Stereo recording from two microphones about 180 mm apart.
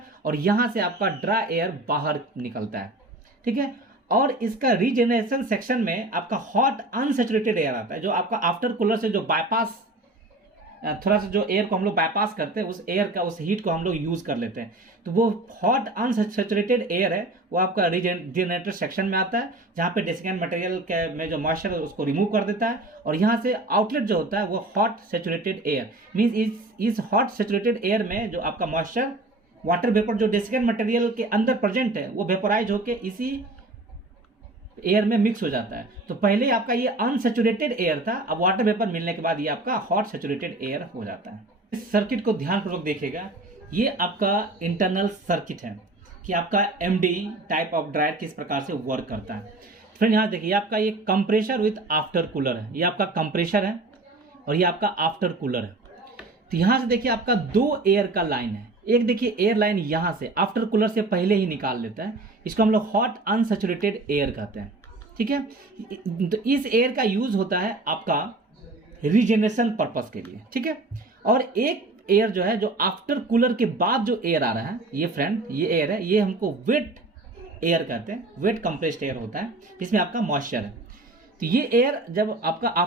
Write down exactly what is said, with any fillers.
और यहाँ से आपका ड्राई एयर बाहर निकलता है, ठीक है। और इसका रीजनरेशन सेक्शन में आपका हॉट अनसैचुरेटेड एयर आता है, जो आपका आफ्टर कूलर से जो बाईपास, थोड़ा सा जो एयर को हम लोग बाईपास करते हैं, उस एयर का, उस हीट को हम लोग यूज कर लेते हैं। तो वो हॉट अनसैचुरेटेड एयर है, वो आपका रीजनरेटर सेक्शन में आता है, जहाँ पे डेसिकेंट मटेरियल के में जो मॉइस्चर है उसको रिमूव कर देता है। और यहाँ से आउटलेट जो होता है वो हॉट सैचुरेटेड एयर, मीन्स इस इस हॉट सैचुरेटेड एयर में जो आपका मॉइस्चर, वाटर वेपर जो डेसिकेंट मटेरियल के अंदर प्रेजेंट है, वो वेपोराइज होकर इसी एयर में मिक्स हो जाता है। तो पहले आपका ये अनसैचुरेटेड एयर था, अब वाटर वेपर मिलने के बाद ये आपका हॉट सैचुरेटेड एयर हो जाता है। इस सर्किट को ध्यानपूर्वक देखिएगा, ये आपका इंटरनल सर्किट है कि आपका एमडी टाइप ऑफ ड्रायर किस प्रकार से वर्क करता है। फ्रेंड यहाँ देखिए, आपका ये कंप्रेसर विथ आफ्टर कूलर है, ये आपका कंप्रेसर है और ये आपका आफ्टर कूलर है। तो यहाँ से देखिए आपका दो एयर का लाइन है, एक देखिए एयर लाइन यहाँ से आफ्टर कूलर से पहले ही निकाल लेता है, इसको हम लोग हॉट अनसैचुरेटेड एयर कहते हैं, ठीक है। तो इस एयर का यूज होता है आपका रीजनरेशन पर्पस के लिए, ठीक है। और एक एयर जो है, जो आफ्टर कूलर के बाद जो एयर आ रहा है, ये फ्रेंड ये एयर है, ये हमको वेट एयर कहते हैं, वेट कंप्रेस्ड एयर होता है, इसमें आपका मॉइस्चर है। तो ये एयर जब आपका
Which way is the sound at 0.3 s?
55° right (ahead or behind).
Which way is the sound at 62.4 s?
50° right (ahead or behind).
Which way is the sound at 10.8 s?
55° right (ahead or behind).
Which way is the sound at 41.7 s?
55° right (ahead or behind).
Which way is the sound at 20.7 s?
45° right (ahead or behind).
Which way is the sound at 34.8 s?
55° right (ahead or behind).